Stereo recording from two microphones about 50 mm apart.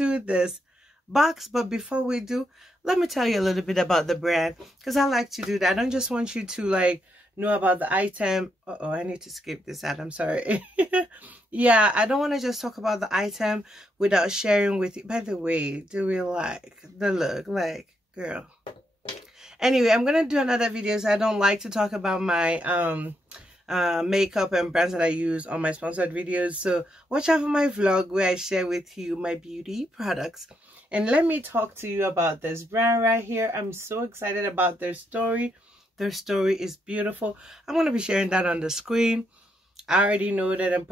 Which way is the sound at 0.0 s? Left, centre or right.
Right.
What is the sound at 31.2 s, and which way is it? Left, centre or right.
Speech, right.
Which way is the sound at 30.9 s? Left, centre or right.
Right.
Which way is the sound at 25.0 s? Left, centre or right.
Right.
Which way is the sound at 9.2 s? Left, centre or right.
Centre.